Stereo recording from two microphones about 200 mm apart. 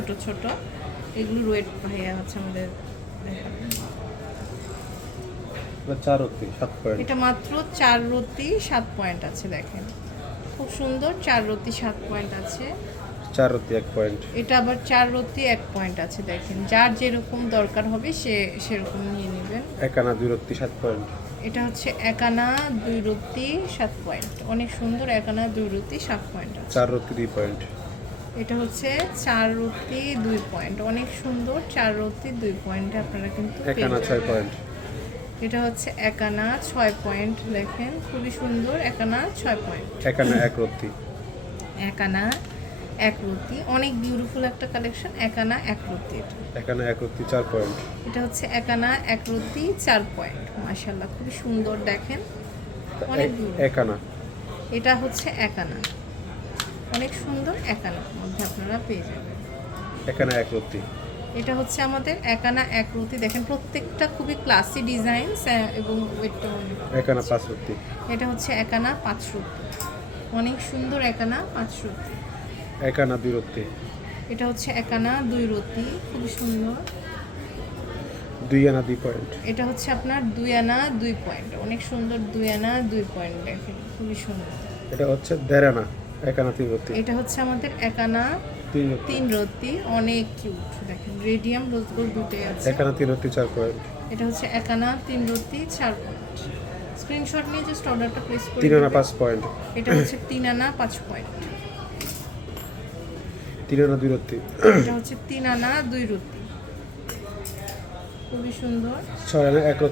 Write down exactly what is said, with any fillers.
ছোট ছোট এগুলো ওয়েট ভাইয়া হচ্ছে আমাদের চার রতি সাত পয়েন্ট, এটা মাত্র চার রতি সাত পয়েন্ট আছে। দেখেন খুব সুন্দর, চার রতি সাত পয়েন্ট আছে, চার রতি এক পয়েন্ট, এটা আবার চার রতি এক পয়েন্ট আছে। দেখেন যার যেরকম দরকার হবে সে সেরকম নিয়ে নেবেন। এক আনা দুই রতি সাত পয়েন্ট, এটা হচ্ছে এক আনা দুই রতি সাত পয়েন্ট, অনেক সুন্দর। এক আনা দুই রতি সাত পয়েন্ট আছে, চার রতি দুই পয়েন্ট, এটা হচ্ছে চার রতি দুই পয়েন্ট, অনেক সুন্দর। চার রতি দুই পয়েন্টে আপনারা কিন্তু এক আনা ছয় পয়েন্ট, এটা হচ্ছে এক আনা ছয় পয়েন্ট। দেখেন খুবই সুন্দর, এক আনা ছয় পয়েন্ট, এক আনা এক রতি, এক আনা এক রতি, অনেক বিউটিফুল একটা কালেকশন। এক আনা এক রতি, এক আনা এক রতি চার পয়েন্ট, এটা হচ্ছে এক আনা এক রতি চার পয়েন্ট। মাশাআল্লাহ খুবই সুন্দর। দেখেন অনেক এক আনা, এটা হচ্ছে এক আনা, অনেক সুন্দর। এক আনার মধ্যে আপনারা পেয়ে যাবেন এক আনা এক রতি, এটা হচ্ছে আমাদের এক আনা এক রতি। দেখেন প্রত্যেকটা খুবই ক্লাসি ডিজাইন এবং ওয়েটটা এক আনা পাঁচ রতি, এটা হচ্ছে এক আনা পাঁচ রতি, অনেক সুন্দর। এক আনা পাঁচ রতি, এক আনা দুই রতি, এটা হচ্ছে এক আনা দুই রতি, খুবই সুন্দর। দুই আনা দুই পয়েন্ট, এটা হচ্ছে আপনার দুই আনা দুই পয়েন্ট, অনেক সুন্দর। দুই আনা দুই পয়েন্ট, দেখেন খুবই সুন্দর। এটা হচ্ছে দেড় আনা এক আনা তিন রতি, এটা হচ্ছে আমাদের এক আনা তিন রতি, অনেক কিউট। দেখেন রেডিয়াম রোজ গোল্ড দুটোই আছে। এক আনা তিন রতি চার পয়েন্ট, এটা হচ্ছে এক আনা তিন রতি চার পয়েন্ট। স্ক্রিনশট নিয়ে জাস্ট অর্ডারটা প্লেস করুন। তিন আনা পাঁচ পয়েন্ট, এটা হচ্ছে তিন আনা পাঁচ পয়েন্ট, তিন আনা দুই রতি, এটা হচ্ছে তিন আনা দুই রতি, খুবই সুন্দর। ছয় আনা এক রতি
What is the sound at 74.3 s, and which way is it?
A woman's voice, 50° left (ahead or behind).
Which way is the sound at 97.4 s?
55° left (ahead or behind).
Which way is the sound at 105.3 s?
50° left (ahead or behind).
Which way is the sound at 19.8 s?
5° right (ahead or behind).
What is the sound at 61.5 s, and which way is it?
A woman's voice, 50° left (ahead or behind).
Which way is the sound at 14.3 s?
50° left (ahead or behind).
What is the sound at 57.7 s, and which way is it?
A woman's voice, 50° left (ahead or behind).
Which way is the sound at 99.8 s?
50° left (ahead or behind).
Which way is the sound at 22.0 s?
45° left (ahead or behind).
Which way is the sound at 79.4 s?
50° left (ahead or behind).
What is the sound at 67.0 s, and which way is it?
A man's voice, 10° right (ahead or behind).